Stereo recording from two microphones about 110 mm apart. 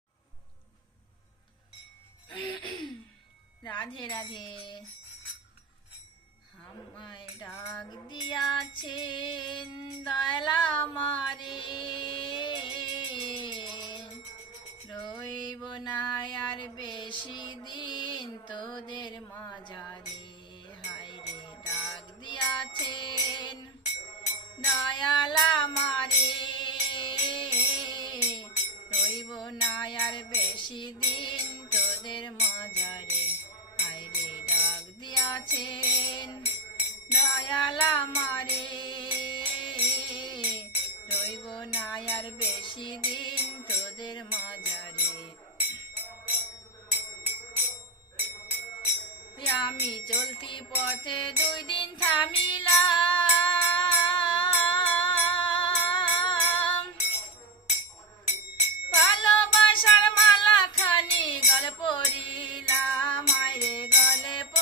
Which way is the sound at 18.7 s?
45° left (ahead or behind).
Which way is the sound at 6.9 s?
45° left (ahead or behind).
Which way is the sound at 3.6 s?
45° left (ahead or behind).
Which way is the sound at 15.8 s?
45° left (ahead or behind).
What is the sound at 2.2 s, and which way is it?
Music, 45° left (ahead or behind).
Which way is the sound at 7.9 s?
45° left (ahead or behind).